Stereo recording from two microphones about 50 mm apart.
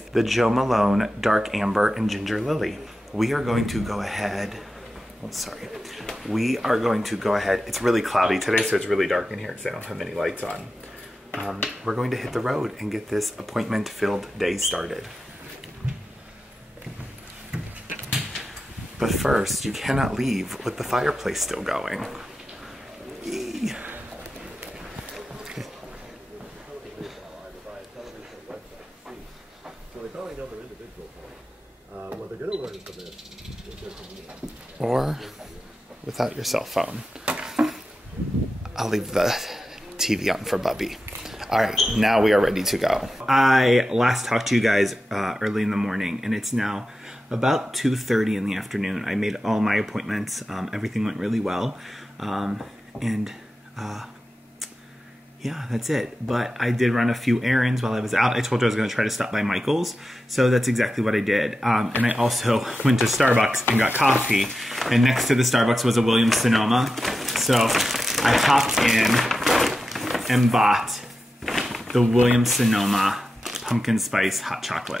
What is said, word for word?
the Jo Malone Dark Amber and Ginger Lily. We are going to go ahead, oh sorry, we are going to go ahead, it's really cloudy today so it's really dark in here because I don't have any lights on. Um, we're going to hit the road and get this appointment filled day started. But first, you cannot leave with the fireplace still going. Eee. Okay. Or without your cell phone. I'll leave the T V on for Bubby. All right, now we are ready to go. I last talked to you guys uh, early in the morning, and it's now about two thirty in the afternoon. I made all my appointments. Um, everything went really well. Um, and uh, yeah, that's it. But I did run a few errands while I was out. I told you I was gonna try to stop by Michael's. So that's exactly what I did. Um, and I also went to Starbucks and got coffee. And next to the Starbucks was a Williams Sonoma. So I hopped in and bought the Williams Sonoma pumpkin spice hot chocolate.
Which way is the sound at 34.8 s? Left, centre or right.
Centre.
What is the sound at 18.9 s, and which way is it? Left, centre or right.
Speech, centre.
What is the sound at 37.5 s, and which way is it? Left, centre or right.
Boat, centre.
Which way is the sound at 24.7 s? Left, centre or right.
Centre.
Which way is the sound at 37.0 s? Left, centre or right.
Centre.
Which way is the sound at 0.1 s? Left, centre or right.
Centre.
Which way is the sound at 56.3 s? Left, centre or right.
Centre.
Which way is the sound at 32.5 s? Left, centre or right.
Centre.